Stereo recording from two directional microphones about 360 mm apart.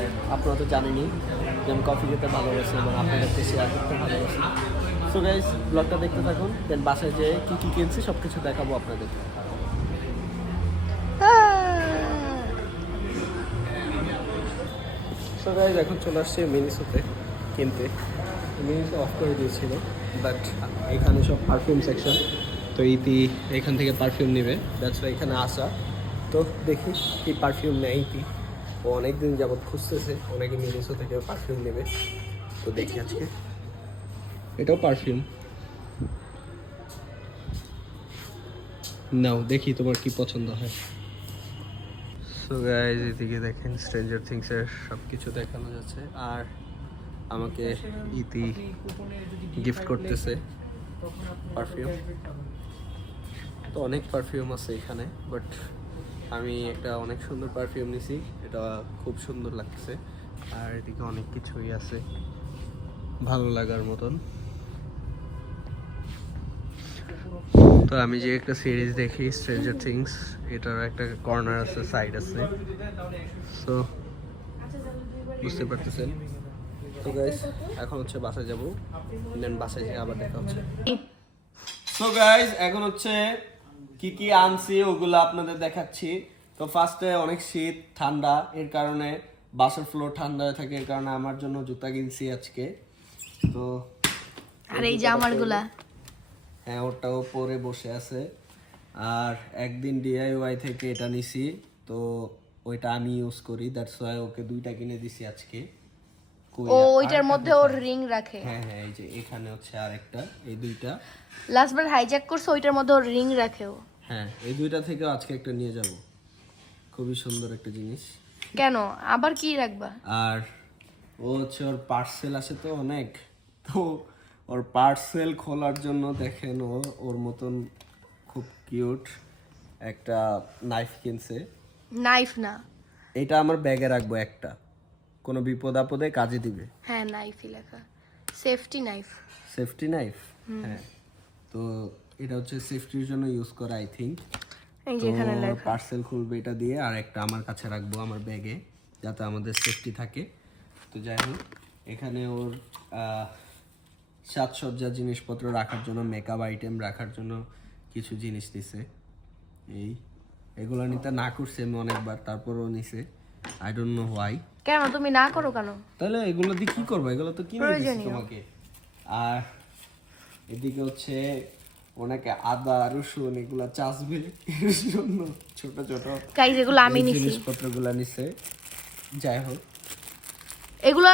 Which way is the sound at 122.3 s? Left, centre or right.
Centre.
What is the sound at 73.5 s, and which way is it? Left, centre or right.
A man's voice, centre.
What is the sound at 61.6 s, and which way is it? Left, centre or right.
A man's voice, centre.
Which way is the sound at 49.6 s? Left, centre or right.
Centre.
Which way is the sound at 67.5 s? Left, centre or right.
Centre.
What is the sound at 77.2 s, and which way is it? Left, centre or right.
Speech, centre.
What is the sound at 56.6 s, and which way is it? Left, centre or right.
Speech, centre.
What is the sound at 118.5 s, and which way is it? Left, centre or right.
A woman's voice, centre.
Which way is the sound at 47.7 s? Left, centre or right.
Centre.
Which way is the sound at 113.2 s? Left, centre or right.
Centre.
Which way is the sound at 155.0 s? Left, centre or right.
Centre.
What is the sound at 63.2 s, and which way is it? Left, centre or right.
A man's voice, centre.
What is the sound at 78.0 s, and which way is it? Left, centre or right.
Speech, centre.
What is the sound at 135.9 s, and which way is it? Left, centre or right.
Speech, centre.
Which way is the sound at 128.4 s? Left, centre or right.
Centre.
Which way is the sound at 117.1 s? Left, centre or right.
Centre.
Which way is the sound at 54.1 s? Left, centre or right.
Centre.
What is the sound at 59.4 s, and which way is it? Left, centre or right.
Speech, centre.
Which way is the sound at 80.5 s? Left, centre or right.
Centre.